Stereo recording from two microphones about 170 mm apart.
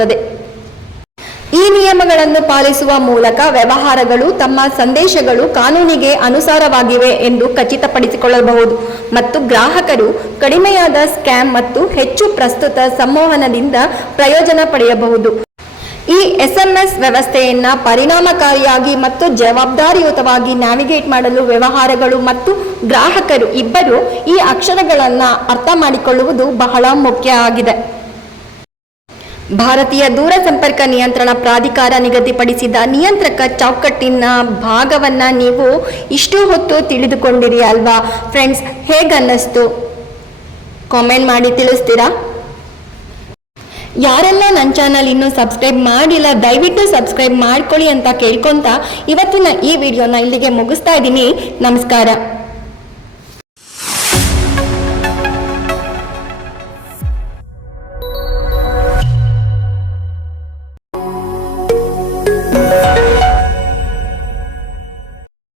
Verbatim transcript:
ಈ ನಿಯಮಗಳನ್ನು ಪಾಲಿಸುವ ಮೂಲಕ ವ್ಯವಹಾರಗಳು ತಮ್ಮ ಸಂದೇಶಗಳು ಕಾನೂನಿಗೆ ಅನುಸಾರವಾಗಿವೆ ಎಂದು ಖಚಿತಪಡಿಸಿಕೊಳ್ಳಬಹುದು ಮತ್ತು ಗ್ರಾಹಕರು ಕಡಿಮೆಯಾದ ಸ್ಕ್ಯಾಮ್ ಮತ್ತು ಹೆಚ್ಚು ಪ್ರಸ್ತುತ ಸಂವಹನದಿಂದ ಪ್ರಯೋಜನ ಪಡೆಯಬಹುದು. ಈ ಎಸ್ ಎಂ ಎಸ್ ವ್ಯವಸ್ಥೆಯನ್ನ ಪರಿಣಾಮಕಾರಿಯಾಗಿ ಮತ್ತು ಜವಾಬ್ದಾರಿಯುತವಾಗಿ ನ್ಯಾವಿಗೇಟ್ ಮಾಡಲು ವ್ಯವಹಾರಗಳು ಮತ್ತು ಗ್ರಾಹಕರು ಇಬ್ಬರು ಈ ಅಕ್ಷರಗಳನ್ನು ಅರ್ಥ ಮಾಡಿಕೊಳ್ಳುವುದು ಬಹಳ ಮುಖ್ಯ ಆಗಿದೆ. ಭಾರತೀಯ ದೂರಸಂಪರ್ಕ ನಿಯಂತ್ರಣ ಪ್ರಾಧಿಕಾರ ನಿಗದಿಪಡಿಸಿದ ನಿಯಂತ್ರಕ ಚೌಕಟ್ಟಿನ ಭಾಗವನ್ನು ನೀವು ಇಷ್ಟು ಹೊತ್ತು ತಿಳಿದುಕೊಂಡಿರಿ ಅಲ್ವಾ ಫ್ರೆಂಡ್ಸ್? ಹೇಗನ್ನಿಸ್ತು? ಕಾಮೆಂಟ್ ಮಾಡಿ ತಿಳಿಸ್ತೀರಾ? ಯಾರೆಲ್ಲ ನನ್ನ ಚಾನಲ್ ಇನ್ನೂ ಸಬ್ಸ್ಕ್ರೈಬ್ ಮಾಡಿಲ್ಲ ದಯವಿಟ್ಟು ಸಬ್ಸ್ಕ್ರೈಬ್ ಮಾಡ್ಕೊಳ್ಳಿ ಅಂತ ಕೇಳ್ಕೊಂತ ಇವತ್ತಿನ ಈ ವಿಡಿಯೋನ ಇಲ್ಲಿಗೆ ಮುಗಿಸ್ತಾ ಇದ್ದೀನಿ. ನಮಸ್ಕಾರ.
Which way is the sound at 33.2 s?
Centre (ahead or behind).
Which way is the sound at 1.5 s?
10° right (ahead or behind).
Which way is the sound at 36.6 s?
10° left (ahead or behind).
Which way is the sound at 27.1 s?
5° left (ahead or behind).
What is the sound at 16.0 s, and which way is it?
A woman's voice, 5° right (ahead or behind).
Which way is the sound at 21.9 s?
15° left (ahead or behind).